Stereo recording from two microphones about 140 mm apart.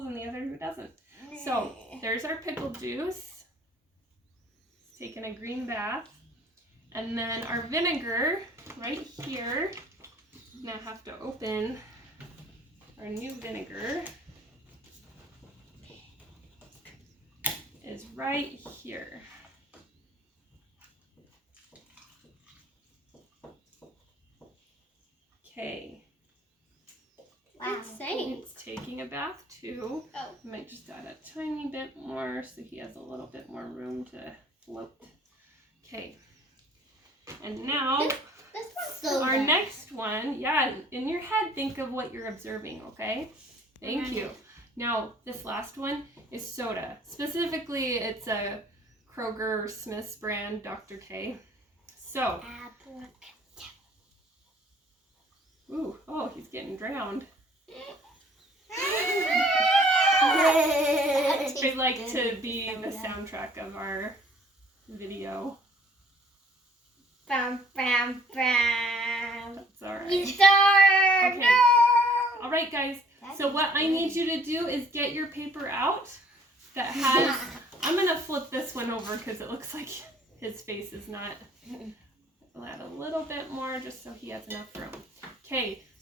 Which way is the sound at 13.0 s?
15° right (ahead or behind).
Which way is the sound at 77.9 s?
20° right (ahead or behind).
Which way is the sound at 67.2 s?
5° left (ahead or behind).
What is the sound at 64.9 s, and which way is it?
A woman's voice, 20° right (ahead or behind).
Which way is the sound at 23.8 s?
Centre (ahead or behind).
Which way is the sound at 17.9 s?
15° right (ahead or behind).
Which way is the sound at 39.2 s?
20° right (ahead or behind).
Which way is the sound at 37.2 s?
20° right (ahead or behind).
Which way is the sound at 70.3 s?
5° left (ahead or behind).